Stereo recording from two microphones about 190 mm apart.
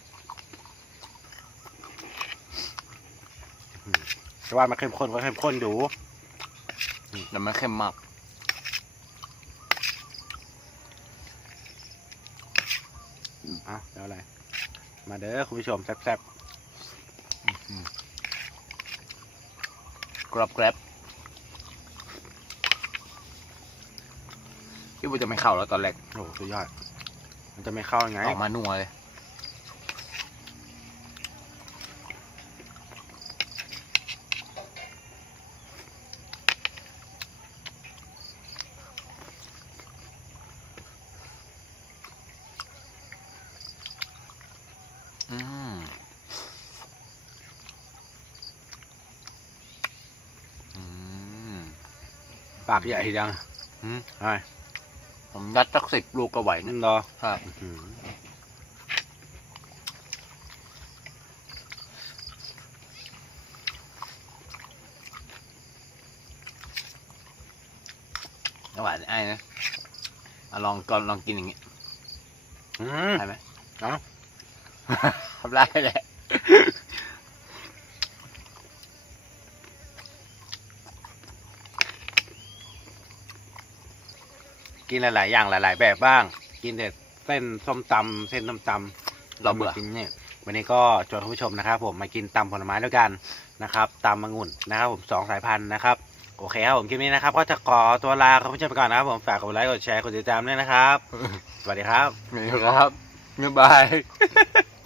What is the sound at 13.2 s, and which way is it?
Cricket, 5° right (ahead or behind).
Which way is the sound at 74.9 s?
15° left (ahead or behind).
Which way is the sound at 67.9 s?
5° right (ahead or behind).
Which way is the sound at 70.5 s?
15° left (ahead or behind).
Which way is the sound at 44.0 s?
10° right (ahead or behind).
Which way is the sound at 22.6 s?
5° left (ahead or behind).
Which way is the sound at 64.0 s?
15° left (ahead or behind).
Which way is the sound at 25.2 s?
15° left (ahead or behind).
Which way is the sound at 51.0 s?
15° left (ahead or behind).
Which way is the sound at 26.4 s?
5° right (ahead or behind).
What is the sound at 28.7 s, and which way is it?
Speech, 20° left (ahead or behind).